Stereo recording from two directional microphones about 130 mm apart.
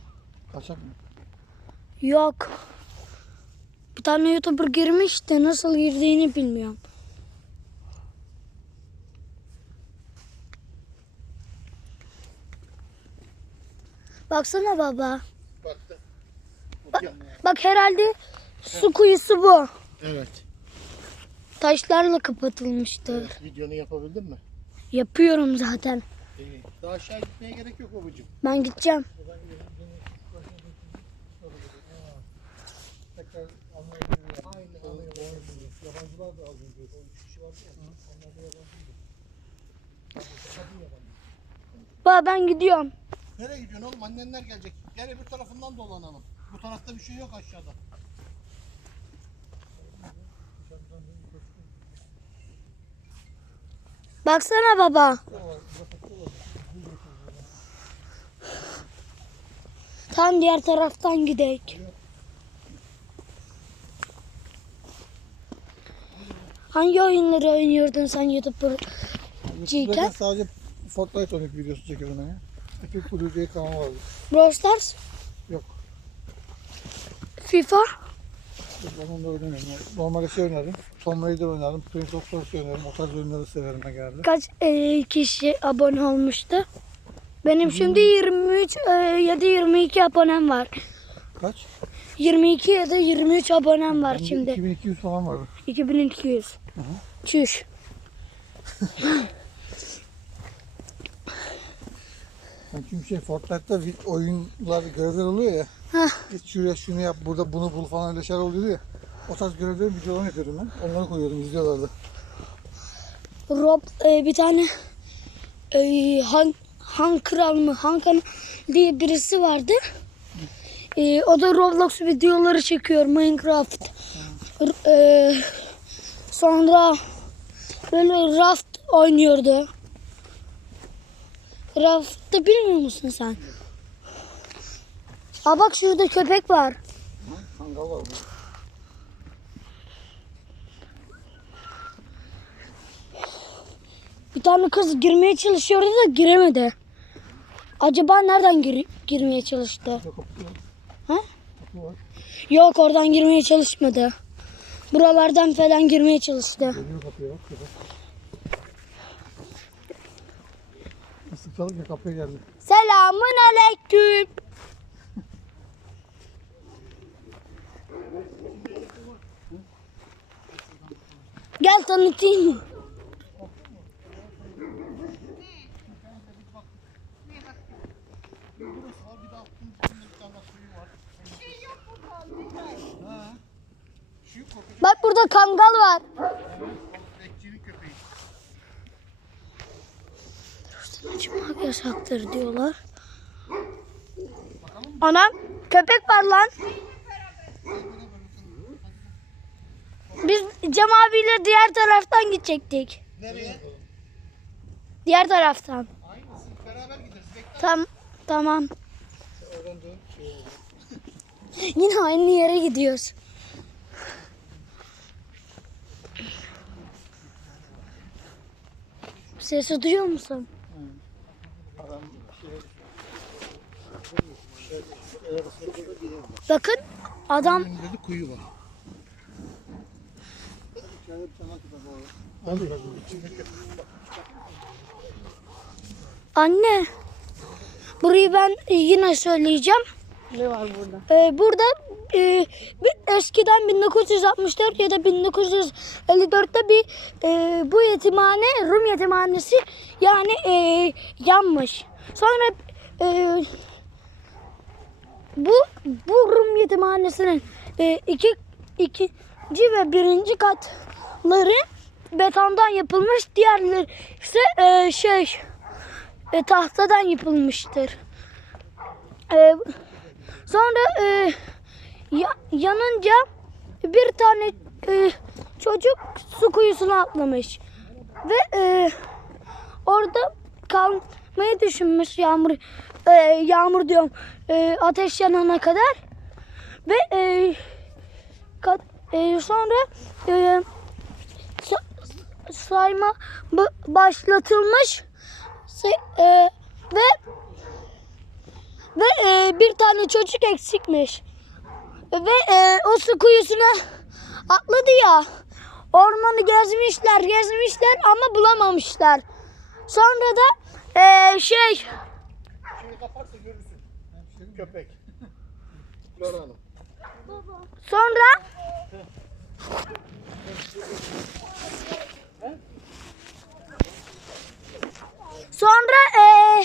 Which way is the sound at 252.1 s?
15° left (ahead or behind).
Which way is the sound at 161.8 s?
15° right (ahead or behind).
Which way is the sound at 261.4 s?
40° left (ahead or behind).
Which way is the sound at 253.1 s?
35° left (ahead or behind).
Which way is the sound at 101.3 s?
40° left (ahead or behind).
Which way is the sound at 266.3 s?
10° left (ahead or behind).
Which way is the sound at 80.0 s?
65° right (ahead or behind).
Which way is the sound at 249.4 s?
40° left (ahead or behind).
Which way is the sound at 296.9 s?
30° left (ahead or behind).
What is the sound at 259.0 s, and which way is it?
Speech, 15° left (ahead or behind).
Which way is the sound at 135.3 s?
25° left (ahead or behind).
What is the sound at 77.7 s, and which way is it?
Speech, 15° left (ahead or behind).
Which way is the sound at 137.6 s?
60° right (ahead or behind).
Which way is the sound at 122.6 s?
5° left (ahead or behind).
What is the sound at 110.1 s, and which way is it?
Speech, 65° right (ahead or behind).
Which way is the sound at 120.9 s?
35° left (ahead or behind).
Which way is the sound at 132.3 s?
70° left (ahead or behind).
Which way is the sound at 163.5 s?
40° left (ahead or behind).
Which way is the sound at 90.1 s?
10° right (ahead or behind).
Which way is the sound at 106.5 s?
35° right (ahead or behind).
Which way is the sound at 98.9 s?
40° left (ahead or behind).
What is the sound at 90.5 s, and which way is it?
Speech, 10° left (ahead or behind).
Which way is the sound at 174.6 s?
90° left.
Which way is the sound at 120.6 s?
50° left (ahead or behind).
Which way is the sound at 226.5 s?
5° left (ahead or behind).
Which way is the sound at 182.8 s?
70° left (ahead or behind).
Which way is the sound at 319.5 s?
35° right (ahead or behind).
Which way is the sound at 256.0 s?
25° right (ahead or behind).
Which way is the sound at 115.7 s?
50° left (ahead or behind).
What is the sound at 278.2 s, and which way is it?
Speech, 20° left (ahead or behind).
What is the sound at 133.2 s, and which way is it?
A woman's voice, 40° left (ahead or behind).